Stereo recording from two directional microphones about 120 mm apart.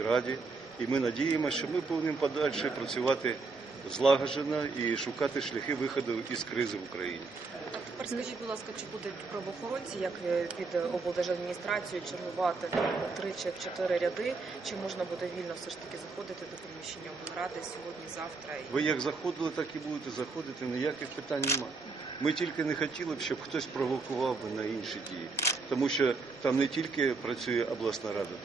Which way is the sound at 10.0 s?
Centre (ahead or behind).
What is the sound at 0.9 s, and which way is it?
A man's voice, 5° left (ahead or behind).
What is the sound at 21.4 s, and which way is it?
Speech, 25° left (ahead or behind).